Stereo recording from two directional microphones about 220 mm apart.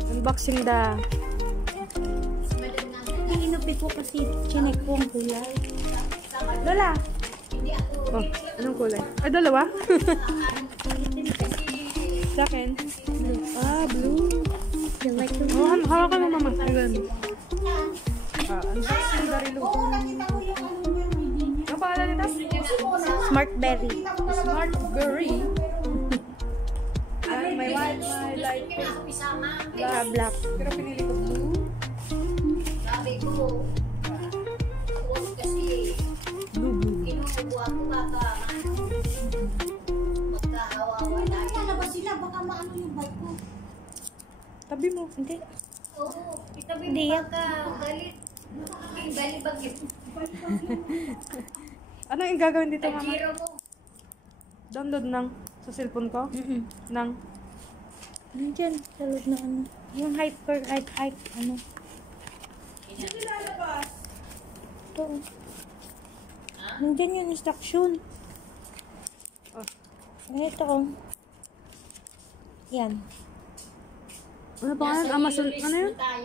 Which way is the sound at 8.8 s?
5° right (ahead or behind).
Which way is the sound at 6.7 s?
5° right (ahead or behind).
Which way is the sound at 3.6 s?
20° right (ahead or behind).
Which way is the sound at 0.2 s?
15° right (ahead or behind).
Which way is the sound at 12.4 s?
25° right (ahead or behind).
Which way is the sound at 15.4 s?
Centre (ahead or behind).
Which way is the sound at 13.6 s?
25° right (ahead or behind).